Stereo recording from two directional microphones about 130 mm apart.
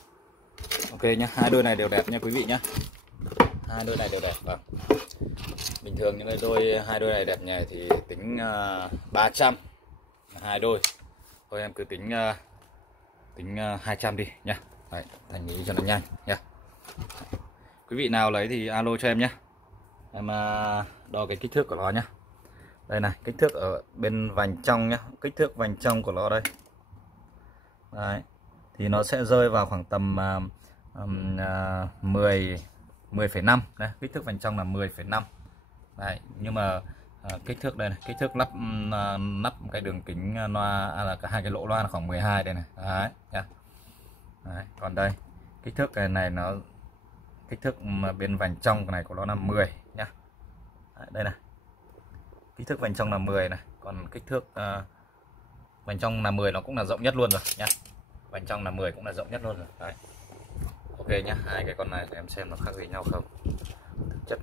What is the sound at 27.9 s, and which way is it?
Speech, 30° right (ahead or behind).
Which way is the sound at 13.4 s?
5° left (ahead or behind).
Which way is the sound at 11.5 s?
20° left (ahead or behind).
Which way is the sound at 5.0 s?
Centre (ahead or behind).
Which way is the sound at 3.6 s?
40° left (ahead or behind).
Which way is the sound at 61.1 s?
Centre (ahead or behind).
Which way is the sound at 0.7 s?
25° left (ahead or behind).